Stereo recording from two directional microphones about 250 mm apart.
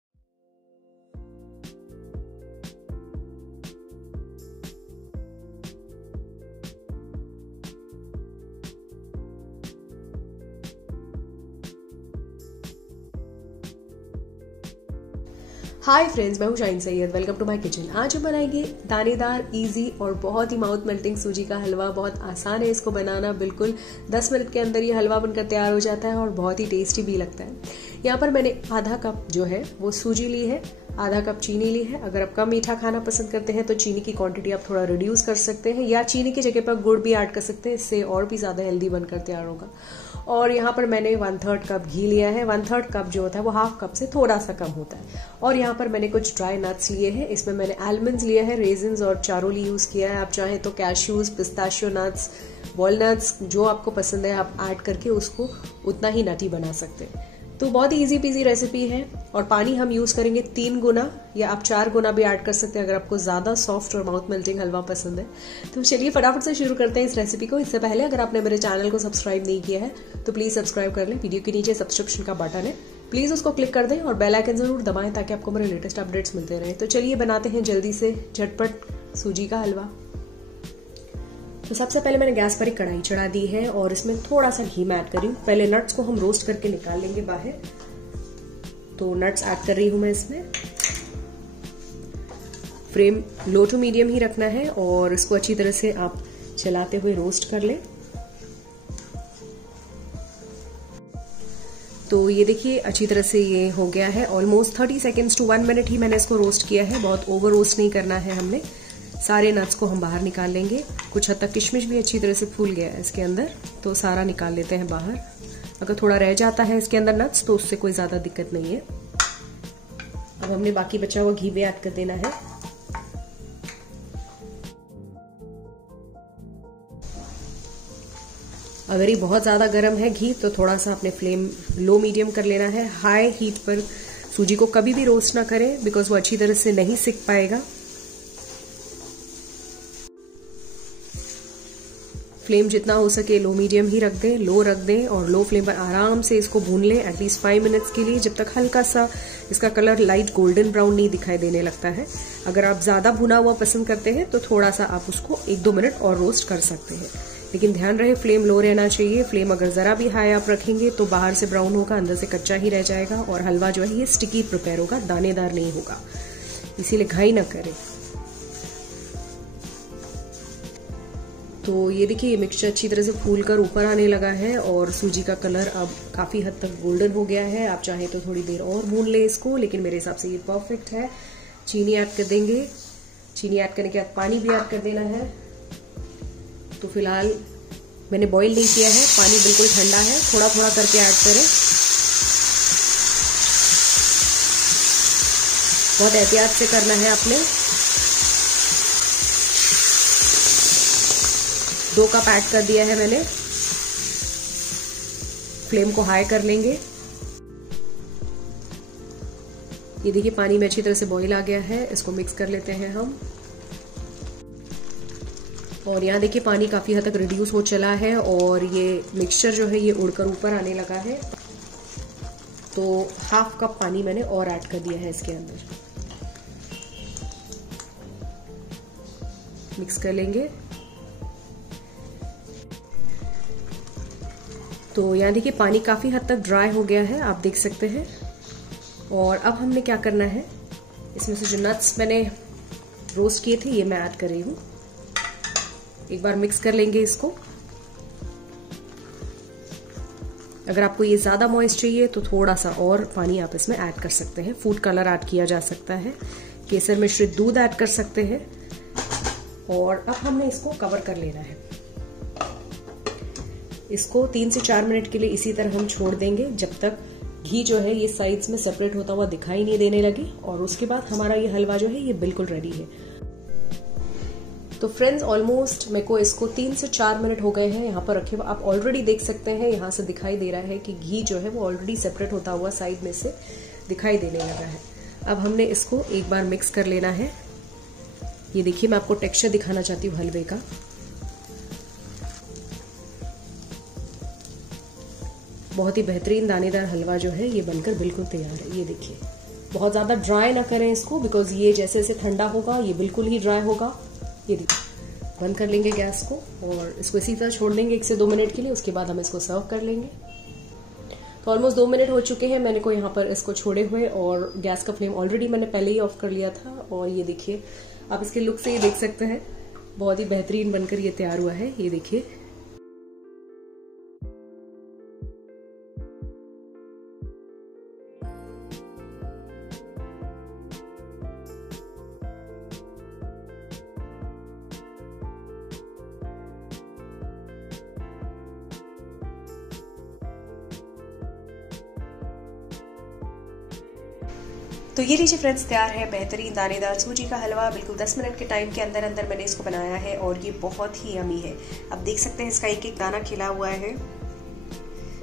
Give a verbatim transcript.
Hi friends, मैं हूं Shaheen Syed. Welcome to my kitchen. आज हम बनाएंगे दानेदार, इजी और बहुत ही माउथ मेल्टिंग सूजी का हलवा। बहुत आसान है इसको बनाना, बिल्कुल दस मिनट के अंदर ये हलवा बनकर तैयार हो जाता है और बहुत ही टेस्टी भी लगता है। यहाँ पर मैंने आधा कप जो है वो सूजी ली है, आधा कप चीनी ली है। अगर आप कम मीठा खाना पसंद करते हैं तो चीनी की क्वांटिटी आप थोड़ा रिड्यूस कर सकते हैं, या चीनी की जगह पर गुड़ भी ऐड कर सकते हैं, इससे और भी ज़्यादा हेल्दी बनकर तैयार होगा। और यहाँ पर मैंने वन थर्ड कप घी लिया है। वन थर्ड कप जो होता है वो हाफ कप से थोड़ा सा कम होता है। और यहाँ पर मैंने कुछ ड्राई नट्स लिए हैं। इसमें मैंने आलमंड्स लिया है, रेजिन्स और चारोली यूज़ किया है। आप चाहें तो कैश्यूज, पिस्ताशियो नट्स, वॉलनट्स, जो आपको पसंद है आप ऐड करके उसको उतना ही नटी बना सकते हैं। तो बहुत ही इजी पीजी रेसिपी है। और पानी हम यूज़ करेंगे तीन गुना, या आप चार गुना भी ऐड कर सकते हैं अगर आपको ज़्यादा सॉफ्ट और माउथ मेल्टिंग हलवा पसंद है। तो चलिए फटाफट से शुरू करते हैं इस रेसिपी को। इससे पहले अगर आपने मेरे चैनल को सब्सक्राइब नहीं किया है तो प्लीज़ सब्सक्राइब कर लें। वीडियो के नीचे सब्सक्रिप्शन का बटन है, प्लीज़ उसको क्लिक कर दें और बेल आइकन जरूर दबाएं ताकि आपको मेरे लेटेस्ट अपडेट्स मिलते रहें। तो चलिए बनाते हैं जल्दी से झटपट सूजी का हलवा। तो सबसे पहले मैंने गैस पर एक कढ़ाई चढ़ा दी है और इसमें थोड़ा सा घी मैं ऐड कर रही हूँ। पहले नट्स को हम रोस्ट करके निकाल लेंगे बाहर। तो नट्स ऐड कर रही हूँ मैं इसमें। फ्लेम लो टू मीडियम ही रखना है और इसको अच्छी तरह से आप चलाते हुए रोस्ट कर लें। तो ये देखिए अच्छी तरह से ये हो गया है। Almost thirty seconds to one minute ही मैंने इसको रोस्ट किया है। बहुत ओवर रोस्ट नहीं करना है हमने। सारे नट्स को हम बाहर निकाल लेंगे। कुछ हद तक किशमिश भी अच्छी तरह से फूल गया है इसके अंदर, तो सारा निकाल लेते हैं बाहर। अगर थोड़ा रह जाता है इसके अंदर नट्स तो उससे कोई ज्यादा दिक्कत नहीं है। अब हमने बाकी बचा हुआ घी भी ऐड कर देना है। अगर ये बहुत ज्यादा गर्म है घी तो थोड़ा सा अपने फ्लेम लो मीडियम कर लेना है। हाई हीट पर सूजी को कभी भी रोस्ट ना करें, बिकॉज वो अच्छी तरह से नहीं सिक पाएगा। फ्लेम जितना हो सके लो मीडियम ही रख दें, लो रख दें और लो फ्लेम पर आराम से इसको भून लें एटलीस्ट फाइव मिनट्स के लिए, जब तक हल्का सा इसका कलर लाइट गोल्डन ब्राउन नहीं दिखाई देने लगता है। अगर आप ज़्यादा भुना हुआ पसंद करते हैं तो थोड़ा सा आप उसको एक दो मिनट और रोस्ट कर सकते हैं, लेकिन ध्यान रहे फ्लेम लो रहना चाहिए। फ्लेम अगर ज़रा भी हाई आप रखेंगे तो बाहर से ब्राउन होगा, अंदर से कच्चा ही रह जाएगा और हलवा जो है ये स्टिकी प्रिपेयर होगा, दानेदार नहीं होगा। इसीलिए घाई ना करें। तो ये देखिए ये मिक्सचर अच्छी तरह से फूल कर ऊपर आने लगा है और सूजी का कलर अब काफ़ी हद तक गोल्डन हो गया है। आप चाहें तो थोड़ी देर और भून लें इसको, लेकिन मेरे हिसाब से ये परफेक्ट है। चीनी ऐड कर देंगे। चीनी ऐड करने के बाद पानी भी ऐड कर देना है। तो फिलहाल मैंने बॉईल नहीं किया है, पानी बिल्कुल ठंडा है, थोड़ा थोड़ा करके ऐड करें। बहुत एहतियात से करना है आपने। दो कप ऐड कर दिया है मैंने। फ्लेम को हाई कर लेंगे। ये देखिए पानी में अच्छी तरह से बॉईल आ गया है। इसको मिक्स कर लेते हैं हम। और यहाँ देखिए पानी काफी हद तक रिड्यूस हो चला है और ये मिक्सचर जो है ये उड़कर ऊपर आने लगा है। तो हाफ कप पानी मैंने और ऐड कर दिया है इसके अंदर। मिक्स कर लेंगे। तो यहाँ देखिए पानी काफी हद तक ड्राई हो गया है, आप देख सकते हैं। और अब हमने क्या करना है, इसमें से जो नट्स मैंने रोस्ट किए थे ये मैं ऐड कर रही हूँ। एक बार मिक्स कर लेंगे इसको। अगर आपको ये ज्यादा मॉइस्ट चाहिए तो थोड़ा सा और पानी आप इसमें ऐड कर सकते हैं। फूड कलर ऐड किया जा सकता है, केसर मिश्रित दूध ऐड कर सकते हैं। और अब हमने इसको कवर कर लेना है। इसको तीन से चार मिनट के लिए इसी तरह हम छोड़ देंगे जब तक घी जो है ये साइड्स में सेपरेट होता हुआ दिखाई नहीं देने लगे। और उसके बाद हमारा ये हलवा जो है ये बिल्कुल रेडी है। तो फ्रेंड्स ऑलमोस्ट मेरे को इसको तीन से चार मिनट हो गए हैं यहाँ पर रखे हुए। आप ऑलरेडी देख सकते हैं यहाँ से दिखाई दे रहा है कि घी जो है वो ऑलरेडी सेपरेट होता हुआ साइड में से दिखाई देने लगा है। अब हमने इसको एक बार मिक्स कर लेना है। ये देखिए मैं आपको टेक्सचर दिखाना चाहती हूँ हलवे का। बहुत ही बेहतरीन दानेदार हलवा जो है ये बनकर बिल्कुल तैयार है। ये देखिए बहुत ज्यादा ड्राई ना करें इसको, बिकॉज ये जैसे जैसे ठंडा होगा ये बिल्कुल ही ड्राई होगा। ये देखिए बंद कर लेंगे गैस को और इसको इसी तरह छोड़ देंगे एक से दो मिनट के लिए। उसके बाद हम इसको सर्व कर लेंगे। तो ऑलमोस्ट दो मिनट हो चुके हैं मैंने को यहाँ पर इसको छोड़े हुए। और गैस का फ्लेम ऑलरेडी मैंने पहले ही ऑफ कर लिया था। और ये देखिए आप इसके लुक से ये देख सकते हैं बहुत ही बेहतरीन बनकर ये तैयार हुआ है। ये देखिए तो ये लीजिए फ्रेंड्स तैयार है बेहतरीन दानेदार सूजी का हलवा। बिल्कुल दस मिनट के टाइम के अंदर अंदर मैंने इसको बनाया है और ये बहुत ही यमी है। आप देख सकते हैं इसका एक एक दाना खिला हुआ है।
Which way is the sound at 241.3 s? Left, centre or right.
Right.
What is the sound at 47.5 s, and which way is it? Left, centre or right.
A woman's voice, centre.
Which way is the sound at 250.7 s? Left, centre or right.
Right.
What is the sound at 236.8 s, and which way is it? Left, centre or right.
Speech, right.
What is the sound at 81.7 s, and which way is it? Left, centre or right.
A woman's voice, right.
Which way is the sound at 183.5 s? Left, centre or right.
Right.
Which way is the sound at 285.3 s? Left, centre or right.
Right.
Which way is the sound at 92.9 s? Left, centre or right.
Right.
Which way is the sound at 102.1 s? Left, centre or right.
Right.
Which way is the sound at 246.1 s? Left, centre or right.
Right.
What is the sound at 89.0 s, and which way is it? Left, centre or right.
A woman's voice, right.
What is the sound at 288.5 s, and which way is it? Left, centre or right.
Speech, right.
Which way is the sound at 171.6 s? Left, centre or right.
Right.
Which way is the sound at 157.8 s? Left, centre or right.
Right.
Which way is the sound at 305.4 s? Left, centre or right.
Right.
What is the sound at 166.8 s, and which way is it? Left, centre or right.
Speech, right.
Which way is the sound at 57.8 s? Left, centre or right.
Centre.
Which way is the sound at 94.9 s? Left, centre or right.
Right.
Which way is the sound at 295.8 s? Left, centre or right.
Right.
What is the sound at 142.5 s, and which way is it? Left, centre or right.
Speech, right.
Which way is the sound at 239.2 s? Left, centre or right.
Right.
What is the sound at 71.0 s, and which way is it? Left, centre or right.
A woman's voice, centre.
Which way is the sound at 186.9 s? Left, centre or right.
Right.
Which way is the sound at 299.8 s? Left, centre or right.
Right.